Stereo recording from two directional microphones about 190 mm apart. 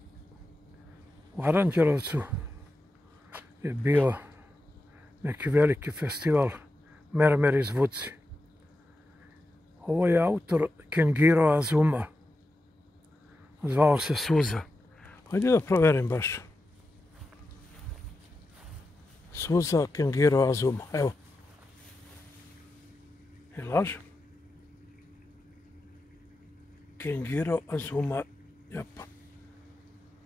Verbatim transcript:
U Aranđelovcu je bio neki veliki festival Mermeri zvuci. Ovo je autor Kenjiro Azuma. Zvao se Suza. Hajde da proverim baš. Suza Kenjiro Azuma. Evo. Je lažem? Kenjiro Azuma Japan.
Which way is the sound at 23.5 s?
15° left (ahead or behind).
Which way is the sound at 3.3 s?
10° right (ahead or behind).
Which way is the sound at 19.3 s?
15° left (ahead or behind).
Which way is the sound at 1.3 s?
10° right (ahead or behind).